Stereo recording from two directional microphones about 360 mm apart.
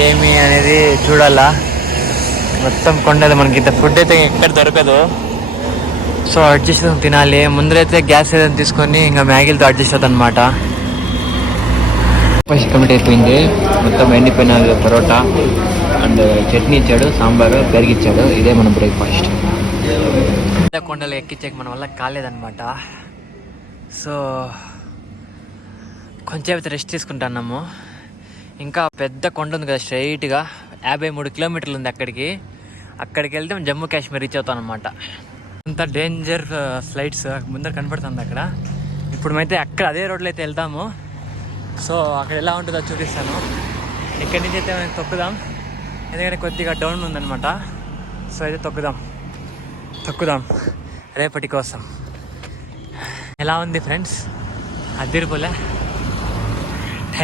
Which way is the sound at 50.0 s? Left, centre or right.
Centre.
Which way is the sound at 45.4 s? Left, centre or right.
Right.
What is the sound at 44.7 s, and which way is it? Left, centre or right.
Speech, right.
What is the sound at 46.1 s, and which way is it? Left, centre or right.
Speech, centre.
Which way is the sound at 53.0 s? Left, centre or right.
Centre.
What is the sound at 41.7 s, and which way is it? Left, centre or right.
Speech, centre.